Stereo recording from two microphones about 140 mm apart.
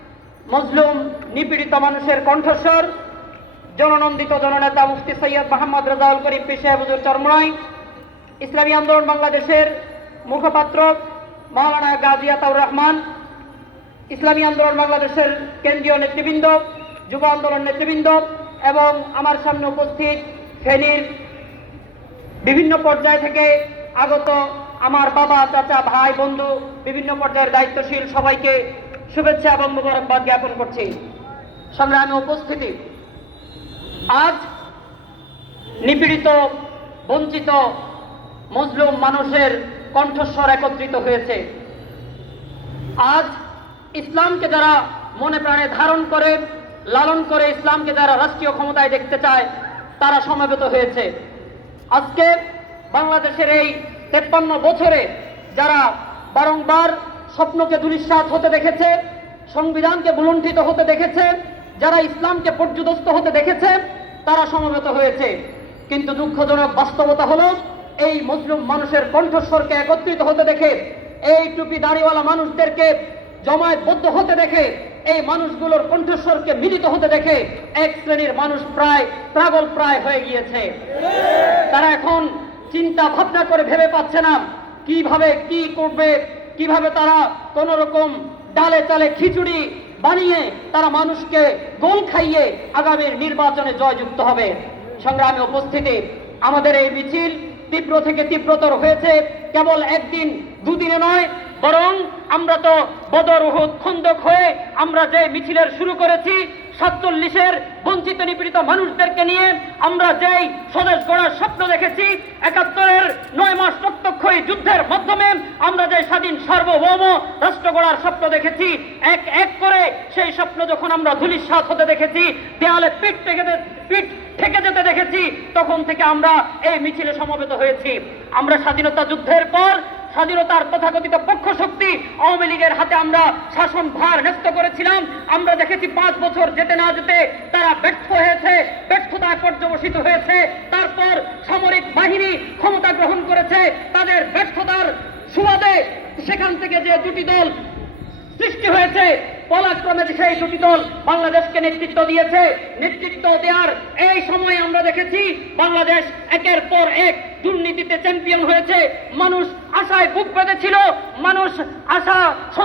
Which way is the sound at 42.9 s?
40° left (ahead or behind).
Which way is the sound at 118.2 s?
60° left (ahead or behind).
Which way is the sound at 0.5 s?
35° left (ahead or behind).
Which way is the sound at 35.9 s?
50° left (ahead or behind).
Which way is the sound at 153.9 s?
90° right.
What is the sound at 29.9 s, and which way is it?
A man's voice, 35° left (ahead or behind).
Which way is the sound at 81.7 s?
35° left (ahead or behind).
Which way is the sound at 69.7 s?
25° left (ahead or behind).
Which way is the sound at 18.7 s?
30° left (ahead or behind).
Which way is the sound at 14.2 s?
35° left (ahead or behind).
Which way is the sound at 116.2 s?
50° left (ahead or behind).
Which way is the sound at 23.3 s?
30° left (ahead or behind).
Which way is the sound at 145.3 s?
90° left.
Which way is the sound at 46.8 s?
40° left (ahead or behind).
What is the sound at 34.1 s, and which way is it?
A man's voice, 40° left (ahead or behind).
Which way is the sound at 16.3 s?
35° left (ahead or behind).